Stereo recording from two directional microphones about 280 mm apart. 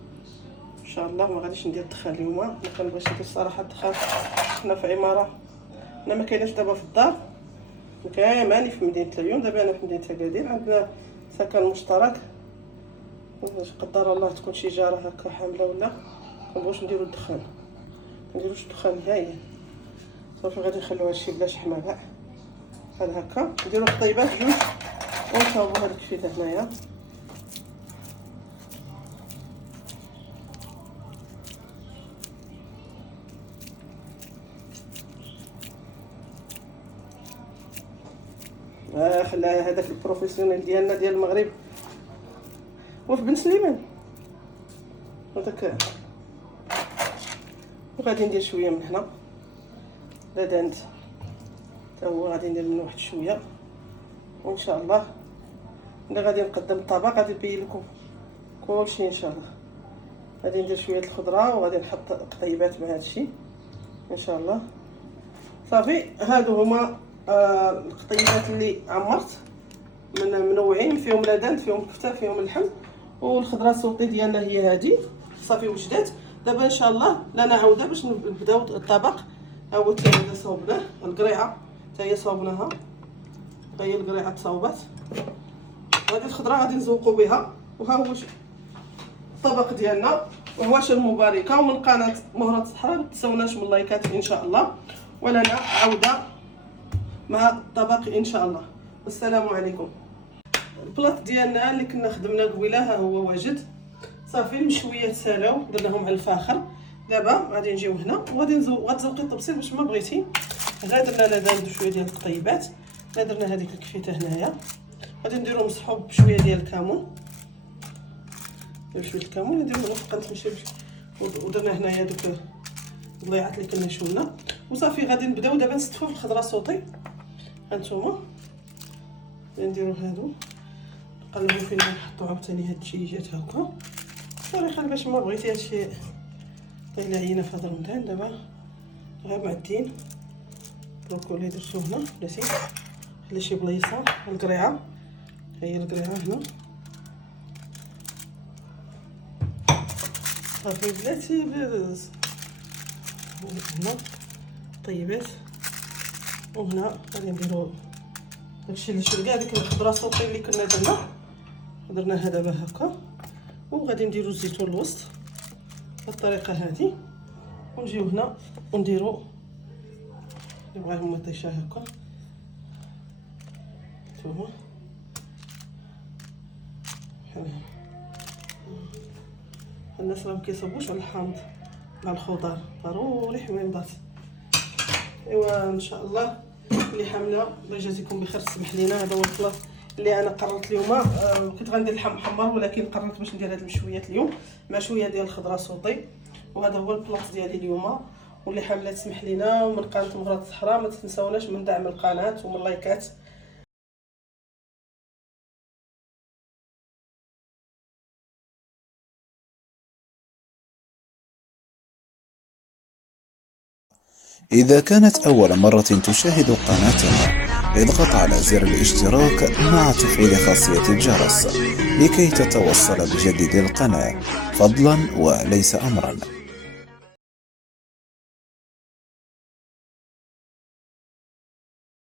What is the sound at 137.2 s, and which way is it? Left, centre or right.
Speech, centre.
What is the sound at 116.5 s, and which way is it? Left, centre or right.
Speech, left.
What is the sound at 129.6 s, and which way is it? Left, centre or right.
Speech, centre.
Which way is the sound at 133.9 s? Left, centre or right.
Centre.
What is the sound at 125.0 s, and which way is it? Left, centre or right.
A woman's voice, right.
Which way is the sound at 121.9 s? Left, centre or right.
Centre.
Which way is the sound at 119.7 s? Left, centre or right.
Centre.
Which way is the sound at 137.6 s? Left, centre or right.
Right.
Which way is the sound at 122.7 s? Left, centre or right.
Centre.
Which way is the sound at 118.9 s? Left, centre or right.
Right.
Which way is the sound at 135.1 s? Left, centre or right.
Centre.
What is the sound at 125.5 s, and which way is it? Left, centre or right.
Speech, centre.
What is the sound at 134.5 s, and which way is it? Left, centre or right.
Speech, left.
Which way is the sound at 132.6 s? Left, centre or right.
Centre.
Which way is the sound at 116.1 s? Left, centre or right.
Centre.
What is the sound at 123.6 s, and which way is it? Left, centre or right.
Speech, centre.